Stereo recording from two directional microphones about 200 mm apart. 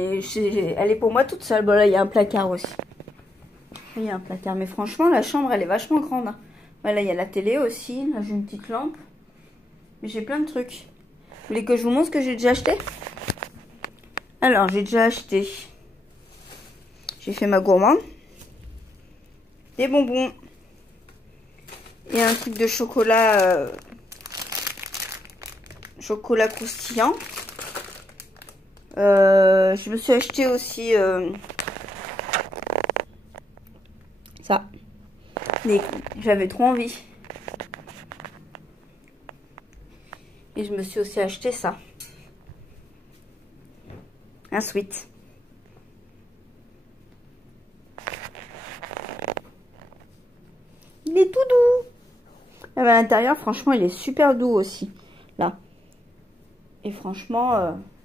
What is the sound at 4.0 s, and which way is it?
Speech, 5° right (ahead or behind).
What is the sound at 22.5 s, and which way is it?
Speech, 5° left (ahead or behind).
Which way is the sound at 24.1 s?
20° right (ahead or behind).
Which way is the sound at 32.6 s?
60° left (ahead or behind).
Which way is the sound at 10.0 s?
Centre (ahead or behind).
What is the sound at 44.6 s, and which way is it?
Speech, 10° right (ahead or behind).